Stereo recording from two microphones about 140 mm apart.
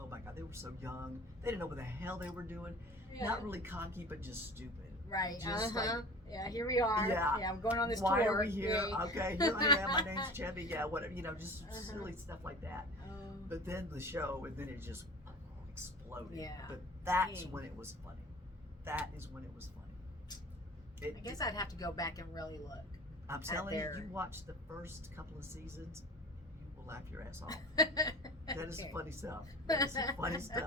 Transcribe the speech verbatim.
Oh my God, they were so young. They didn't know what the hell they were doing. Yeah. Not really cocky, but just stupid. Right. Just uh-huh. like, yeah, here we are. Yeah. yeah, I'm going on this Why tour. Why are we here? Yay. Okay, here I am. My name's Chevy. Yeah, whatever. You know, just uh-huh. silly stuff like that. Um, but then the show, and then it just exploded. Yeah. But that's yeah. when it was funny. That is when it was funny. It, I guess it, I'd have to go back and really look. I'm telling you, you watch the first couple of seasons, you will laugh your ass off. That is okay. funny stuff. That is some funny stuff.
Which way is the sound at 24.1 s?
20° right (ahead or behind).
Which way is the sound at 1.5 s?
15° right (ahead or behind).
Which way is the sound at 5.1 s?
25° left (ahead or behind).